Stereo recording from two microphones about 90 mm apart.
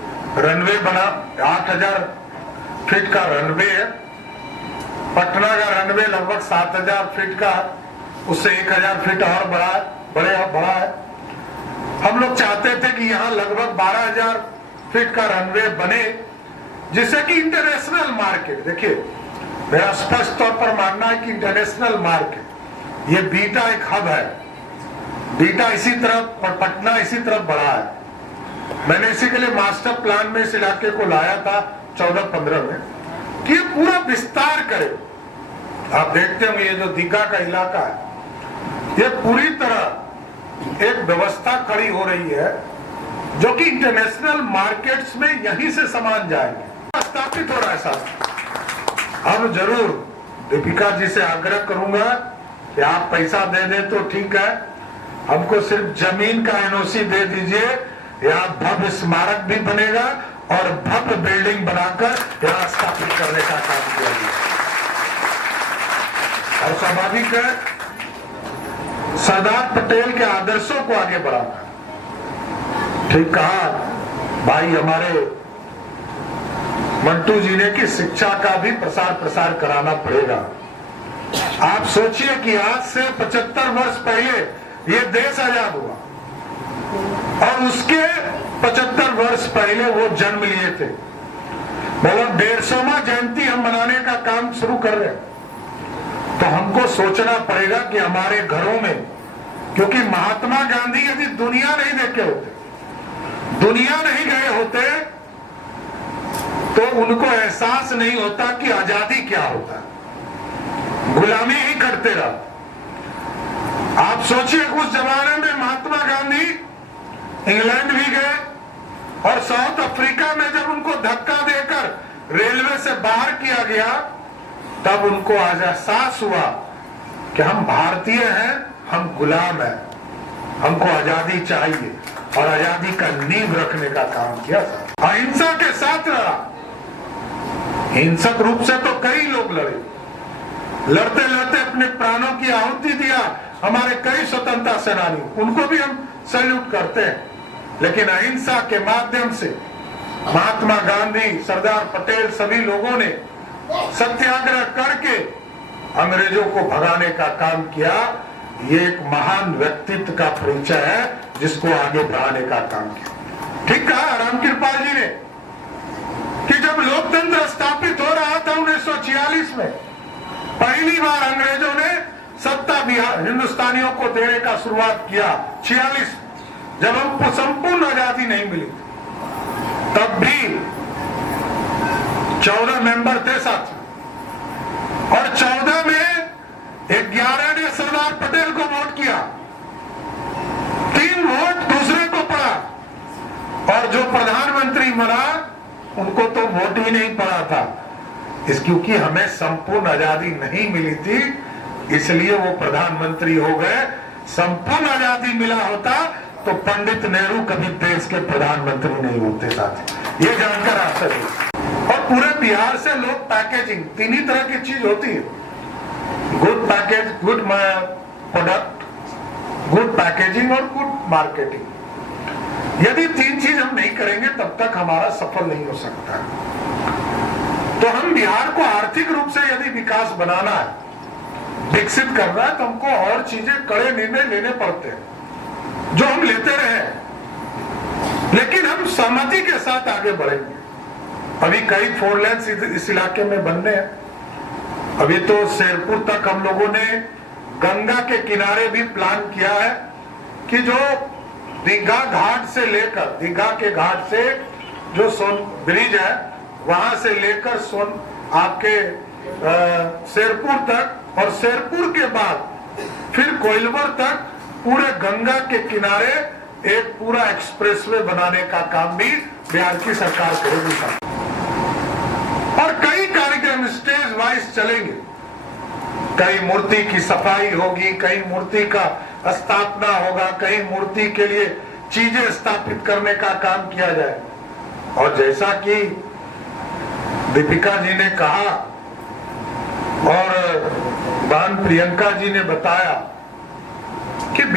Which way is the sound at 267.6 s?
30° left (ahead or behind).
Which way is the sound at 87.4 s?
25° left (ahead or behind).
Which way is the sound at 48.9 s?
30° left (ahead or behind).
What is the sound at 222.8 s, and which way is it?
A man's voice, 30° left (ahead or behind).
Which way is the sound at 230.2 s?
30° left (ahead or behind).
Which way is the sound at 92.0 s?
30° left (ahead or behind).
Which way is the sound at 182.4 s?
30° left (ahead or behind).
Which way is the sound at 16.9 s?
30° left (ahead or behind).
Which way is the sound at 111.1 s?
35° left (ahead or behind).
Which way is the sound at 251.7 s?
35° left (ahead or behind).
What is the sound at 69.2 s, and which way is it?
A man's voice, 30° left (ahead or behind).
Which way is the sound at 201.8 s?
35° left (ahead or behind).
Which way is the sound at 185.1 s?
35° left (ahead or behind).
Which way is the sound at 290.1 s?
35° left (ahead or behind).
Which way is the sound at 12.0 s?
35° left (ahead or behind).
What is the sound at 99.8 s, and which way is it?
A man's voice, 30° left (ahead or behind).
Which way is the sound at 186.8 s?
35° left (ahead or behind).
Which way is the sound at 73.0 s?
25° left (ahead or behind).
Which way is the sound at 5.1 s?
35° left (ahead or behind).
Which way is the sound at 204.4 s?
30° left (ahead or behind).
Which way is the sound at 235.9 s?
35° left (ahead or behind).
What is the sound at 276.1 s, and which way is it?
A man's voice, 30° left (ahead or behind).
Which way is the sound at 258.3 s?
30° left (ahead or behind).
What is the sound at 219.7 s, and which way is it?
A man's voice, 30° left (ahead or behind).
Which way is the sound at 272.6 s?
25° left (ahead or behind).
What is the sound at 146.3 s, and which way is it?
A man's voice, 30° left (ahead or behind).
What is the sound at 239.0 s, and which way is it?
Speech, 25° left (ahead or behind).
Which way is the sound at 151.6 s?
35° left (ahead or behind).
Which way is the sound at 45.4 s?
35° left (ahead or behind).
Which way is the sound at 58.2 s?
30° left (ahead or behind).